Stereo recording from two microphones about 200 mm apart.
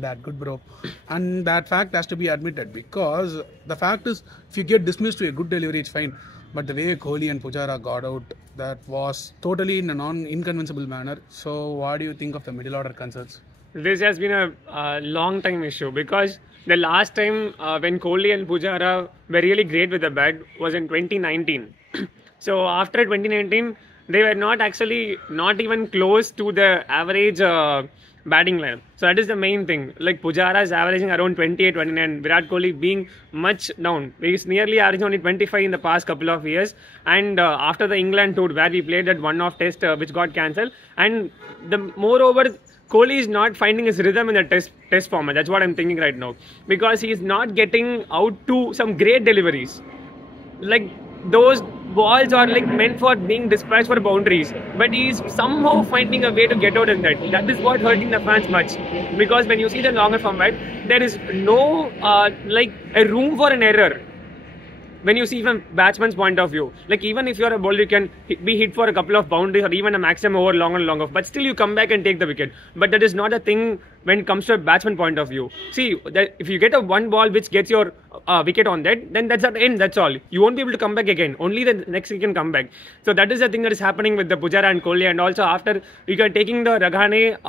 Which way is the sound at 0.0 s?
15° left (ahead or behind).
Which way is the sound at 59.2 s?
5° right (ahead or behind).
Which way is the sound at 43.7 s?
5° right (ahead or behind).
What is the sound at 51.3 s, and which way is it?
Speech, 5° right (ahead or behind).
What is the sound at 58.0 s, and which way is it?
Speech, 5° right (ahead or behind).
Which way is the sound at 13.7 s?
5° right (ahead or behind).